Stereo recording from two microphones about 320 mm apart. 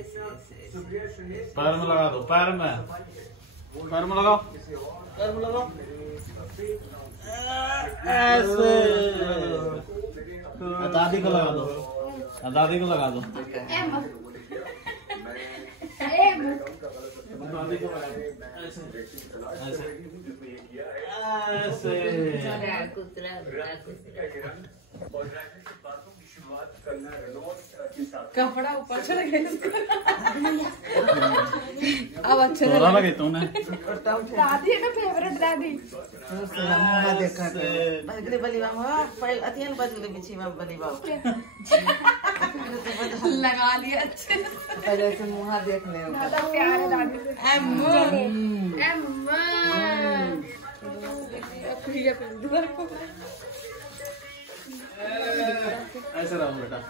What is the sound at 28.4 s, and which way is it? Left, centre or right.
Speech, left.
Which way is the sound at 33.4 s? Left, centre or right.
Left.